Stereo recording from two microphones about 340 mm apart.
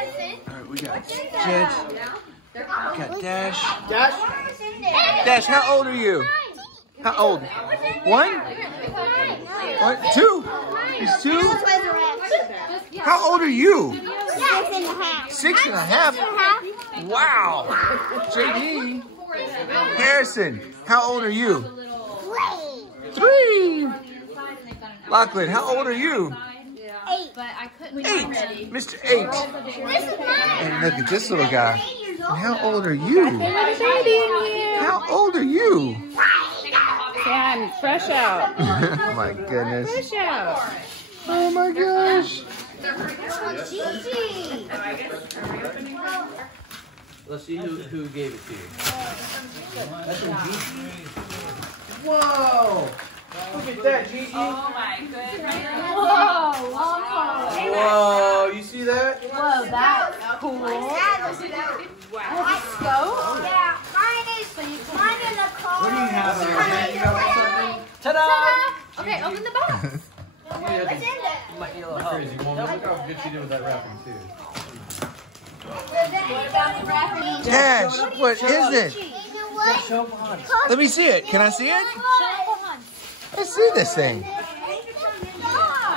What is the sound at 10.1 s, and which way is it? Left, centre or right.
A child's voice, centre.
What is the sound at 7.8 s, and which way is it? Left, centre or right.
Speech, right.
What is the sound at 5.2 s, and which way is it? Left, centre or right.
A child's voice, centre.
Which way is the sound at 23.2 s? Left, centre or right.
Centre.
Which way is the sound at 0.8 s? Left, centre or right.
Right.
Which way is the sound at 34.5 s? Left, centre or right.
Centre.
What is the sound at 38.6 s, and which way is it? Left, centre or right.
Speech, centre.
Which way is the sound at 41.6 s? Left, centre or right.
Centre.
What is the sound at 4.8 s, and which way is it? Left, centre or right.
A child's voice, right.